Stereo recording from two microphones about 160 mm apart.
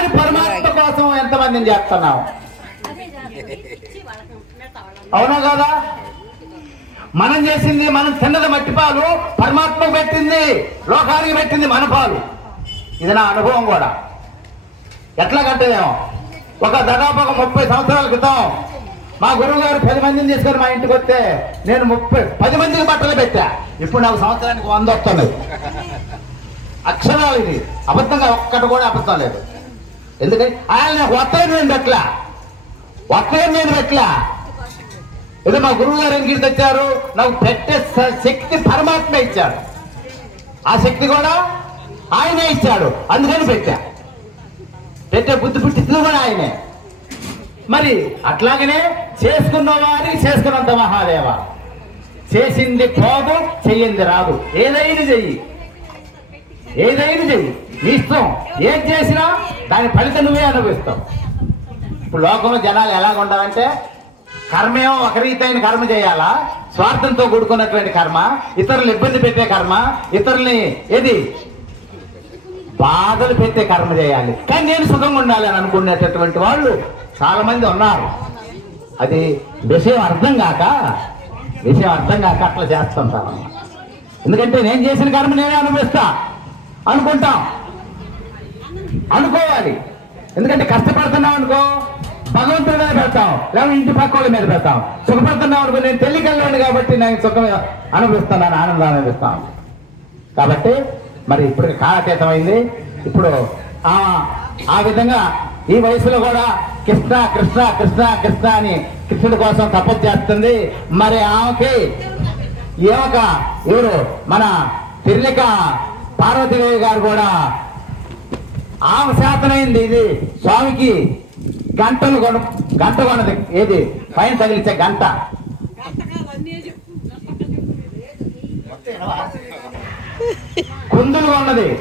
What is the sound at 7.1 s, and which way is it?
A man's voice, 40° right (ahead or behind).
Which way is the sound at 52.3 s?
45° right (ahead or behind).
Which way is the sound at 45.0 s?
40° right (ahead or behind).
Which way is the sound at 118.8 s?
35° right (ahead or behind).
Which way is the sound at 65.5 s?
35° right (ahead or behind).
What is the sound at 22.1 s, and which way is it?
A man's voice, 45° right (ahead or behind).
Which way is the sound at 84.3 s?
45° right (ahead or behind).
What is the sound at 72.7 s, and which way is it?
A man's voice, 40° right (ahead or behind).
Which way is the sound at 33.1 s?
40° right (ahead or behind).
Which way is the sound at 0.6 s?
50° right (ahead or behind).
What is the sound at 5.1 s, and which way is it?
A man's voice, 40° right (ahead or behind).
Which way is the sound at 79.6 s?
40° right (ahead or behind).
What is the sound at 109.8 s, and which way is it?
A man's voice, 40° right (ahead or behind).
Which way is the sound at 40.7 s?
40° right (ahead or behind).